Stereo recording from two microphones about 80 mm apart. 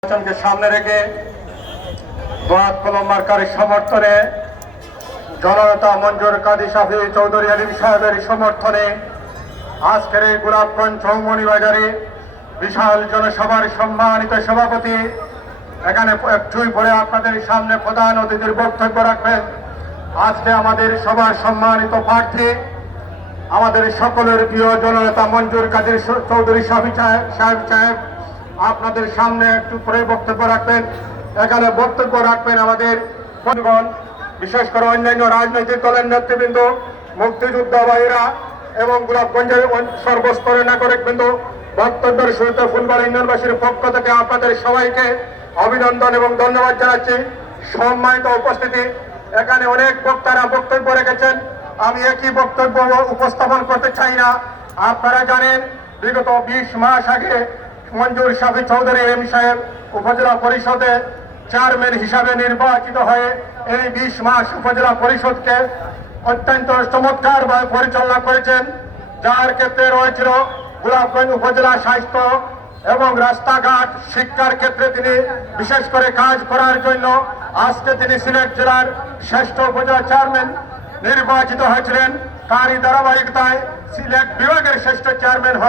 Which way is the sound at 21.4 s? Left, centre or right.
Left.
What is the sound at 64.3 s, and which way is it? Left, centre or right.
A man's voice, left.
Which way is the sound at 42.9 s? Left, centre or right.
Left.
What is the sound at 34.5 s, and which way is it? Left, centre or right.
A man's voice, left.